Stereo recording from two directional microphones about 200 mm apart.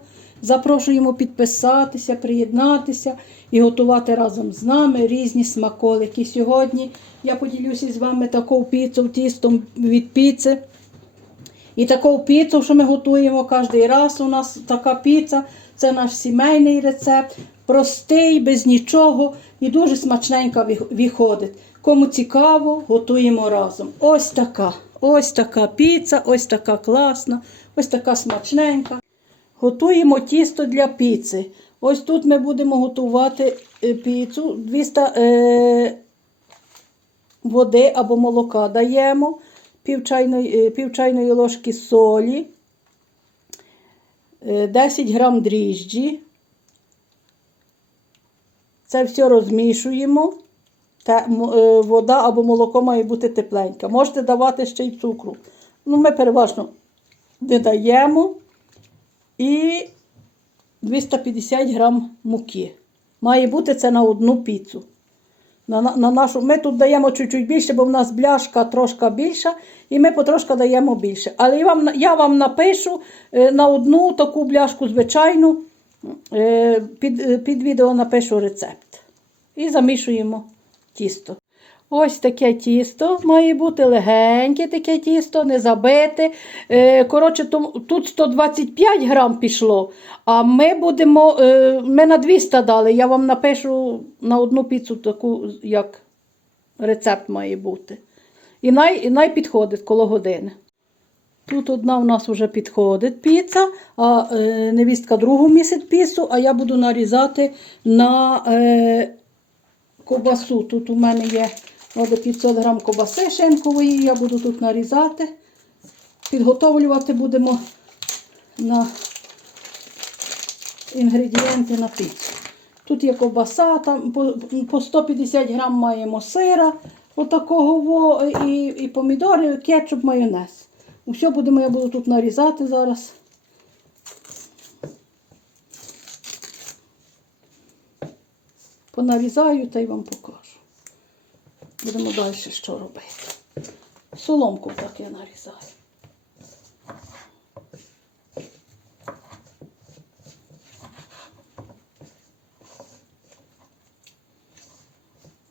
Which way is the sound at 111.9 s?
45° left (ahead or behind).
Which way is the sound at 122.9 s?
40° left (ahead or behind).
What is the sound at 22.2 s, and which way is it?
Speech, 45° left (ahead or behind).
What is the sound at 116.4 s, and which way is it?
Speech, 45° left (ahead or behind).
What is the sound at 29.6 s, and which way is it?
Speech, 15° left (ahead or behind).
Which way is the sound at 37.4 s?
25° left (ahead or behind).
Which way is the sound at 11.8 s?
45° left (ahead or behind).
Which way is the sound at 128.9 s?
35° left (ahead or behind).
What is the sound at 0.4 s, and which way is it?
Speech, 40° left (ahead or behind).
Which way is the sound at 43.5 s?
15° left (ahead or behind).